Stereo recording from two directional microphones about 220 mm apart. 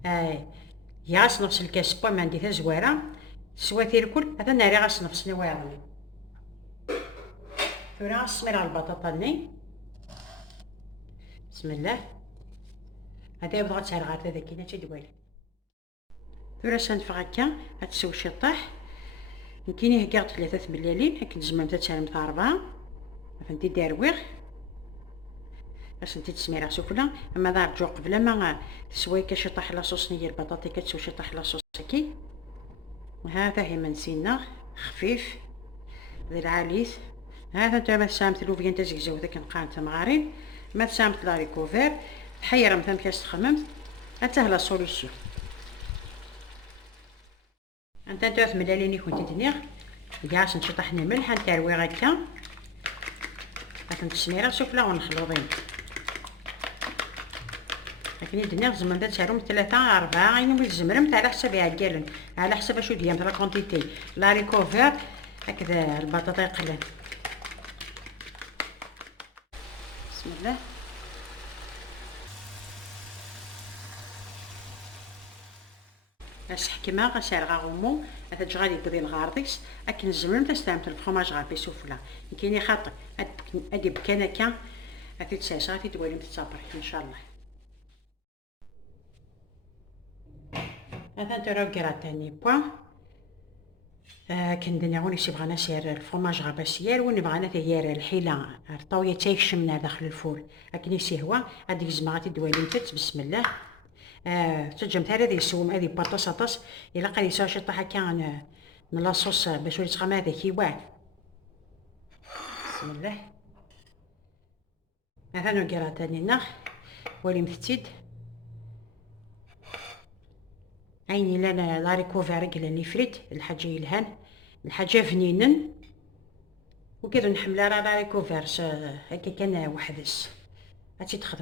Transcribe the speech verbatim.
هاي يا صنفس الكاس بوم عندي تزواره سواتي الكل هذا ناري غاصنفسني ويضني ثورا غاسمير على البطاطا-ني بسم الله هذا بغات تهرى غير هذا كاينه حتى دوالي ثورا سنفغ هكا غتسوي شي طاح يمكن هكا ثلاثه ملالين هاك نجمع حتى تسالم تاع أربعة فهمتي دارويغ باش انتي تسميرها سفلى اما دار جو قبل ما تسوي كشي طاح لاصوص نيه البطاطا كتسوي شي طاح لاصوص كي وهذا هي منسينا خفيف ديال العاليس هذا نتا ما تسامت لو فين تزكزو هذا كنقان تمغارين ما تسامت لا ريكوفير تحير مثلا كاش تخممت حتى لا سوليسيون انت ثلاث ملالين كنت تدنيغ كاع باش نشطح الملح نتاروي هكا باش نتسميرها سفلى ونخلوطين لكن الدنيا زعما دا تاعهم ثلاثة أربعة غينوي الزمرم على حسب عكالن على حسب شو ديال لا كونتيتي لا ريكوفير هكذا البطاطا يقلن بسم الله باش حكيمه غنسال غاغومو هذا تجغالي دبي الغارديس اكن الزمرم تستعمل الفرماج غابي سوفلا كاين خاطر هادي بكنكه هاتي تساس غادي توالي بالصبر ان شاء الله هذا نديرو كراتاني بوان آه كندير وني شي بغانا سير الفرماج غابا سير وني بغانا تيار الحيله الطاويه تيشمنا داخل الفول لكن يسهوا هاديك الزما غادي دوالي نتت بسم الله آه تجمع هذه السوم هذه بطاطس طاس الا قال يساو شي طاح هكا من لاصوص باش وليت تخمم هذاك يواه بسم الله هذا نو كراتاني نخ ولي مفتيد عيني لانا لا ريكوفير قلاني فريت الحاجه يلهان الحاجه فنينن وكذا نحملها لا ريكوفير هكا كان وحدس هاتي تخدم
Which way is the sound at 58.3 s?
50° left (ahead or behind).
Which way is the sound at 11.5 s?
40° left (ahead or behind).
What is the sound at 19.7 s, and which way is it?
Speech, 45° left (ahead or behind).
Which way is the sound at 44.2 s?
50° left (ahead or behind).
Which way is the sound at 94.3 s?
50° left (ahead or behind).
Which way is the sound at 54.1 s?
50° left (ahead or behind).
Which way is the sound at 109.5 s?
45° left (ahead or behind).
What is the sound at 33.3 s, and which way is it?
Speech, 50° left (ahead or behind).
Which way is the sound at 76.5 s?
50° left (ahead or behind).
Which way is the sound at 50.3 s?
45° left (ahead or behind).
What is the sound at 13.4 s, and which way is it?
Speech, 45° left (ahead or behind).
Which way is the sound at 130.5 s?
45° left (ahead or behind).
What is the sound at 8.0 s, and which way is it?
A woman's voice, 35° left (ahead or behind).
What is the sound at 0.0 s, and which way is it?
Speech, 50° left (ahead or behind).